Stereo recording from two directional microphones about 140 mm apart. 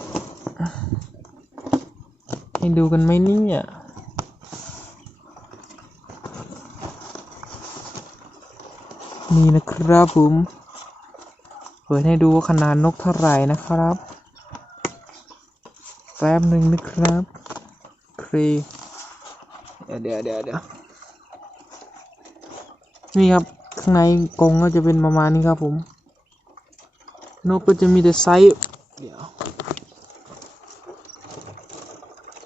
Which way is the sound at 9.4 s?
20° left (ahead or behind).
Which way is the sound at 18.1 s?
10° left (ahead or behind).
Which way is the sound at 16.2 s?
5° left (ahead or behind).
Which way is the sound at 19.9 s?
5° right (ahead or behind).